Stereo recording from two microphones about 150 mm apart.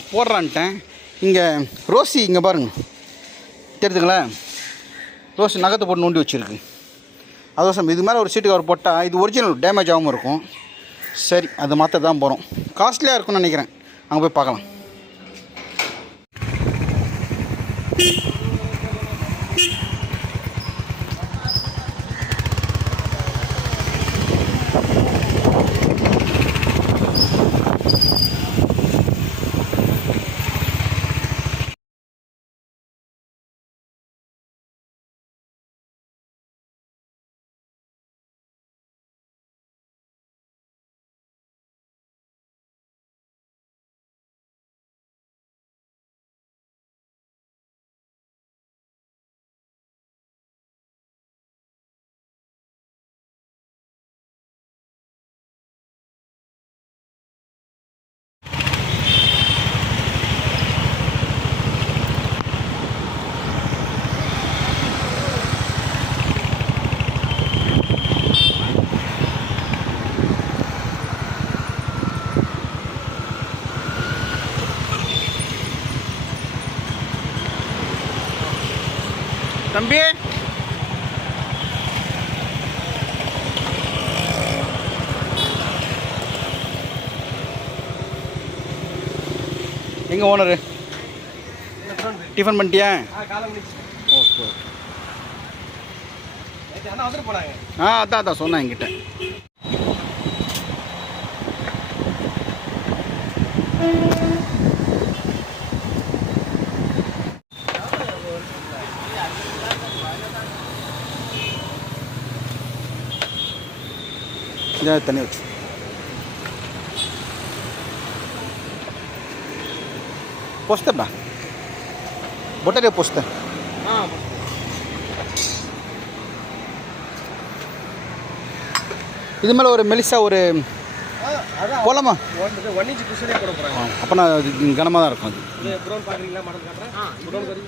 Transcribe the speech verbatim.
போடுறான்ட்டேன். இங்கே ரோசி இங்கே பாருங்கள், தெரியுதுங்களா, ரோசி நகத்தை போட்டு நோண்டி வச்சுருக்கு. அதுவும் இது மேலே ஒரு சீட்டு கவர் போட்டால் இது ஒரிஜினல் டேமேஜ் ஆகாமல் இருக்கும். சரி, அது மாற்ற தான் போகிறோம். காஸ்ட்லியாக இருக்கும்னு நினைக்கிறேன். அங்கே போய் பார்க்கலாம். தம்பி, எங்கே ஓனரு? டிஃபன் பண்ணிட்டியா? Okay okay. ஆ அதான் அதான் சொன்னேன் என்கிட்ட. தண்ணி வச்சு போஸ்தா பொட்டரே போஸ்தா. இது மேலே ஒரு மெலிசா ஒரு போலாமா? அப்போ நான் கனமாக தான் இருக்கும். அது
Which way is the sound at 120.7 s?
15° right (ahead or behind).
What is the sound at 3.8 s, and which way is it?
Speech, 15° right (ahead or behind).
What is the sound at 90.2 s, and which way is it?
Speech, 20° right (ahead or behind).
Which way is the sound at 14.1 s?
10° right (ahead or behind).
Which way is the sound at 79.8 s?
10° right (ahead or behind).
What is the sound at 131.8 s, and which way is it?
Speech, 25° right (ahead or behind).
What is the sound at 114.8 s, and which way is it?
Speech, 20° right (ahead or behind).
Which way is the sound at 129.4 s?
30° right (ahead or behind).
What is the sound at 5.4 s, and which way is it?
Speech, 5° right (ahead or behind).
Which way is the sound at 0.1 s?
5° left (ahead or behind).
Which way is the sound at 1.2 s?
20° right (ahead or behind).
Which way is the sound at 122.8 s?
30° right (ahead or behind).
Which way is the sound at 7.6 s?
20° right (ahead or behind).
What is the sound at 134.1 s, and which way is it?
Speech, 20° right (ahead or behind).